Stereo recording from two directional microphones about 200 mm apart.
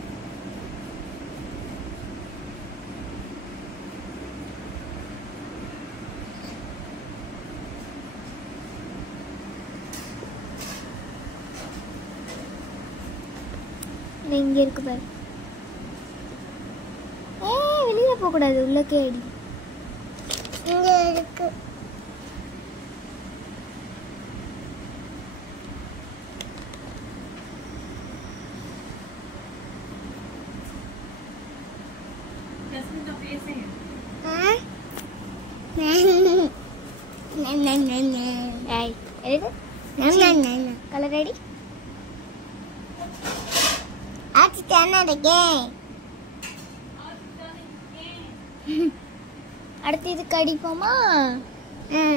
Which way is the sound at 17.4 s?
10° left (ahead or behind).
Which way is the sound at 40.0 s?
55° right (ahead or behind).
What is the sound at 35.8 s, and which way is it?
Child singing, 35° right (ahead or behind).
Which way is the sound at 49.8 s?
10° right (ahead or behind).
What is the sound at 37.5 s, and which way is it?
A woman's voice, 30° right (ahead or behind).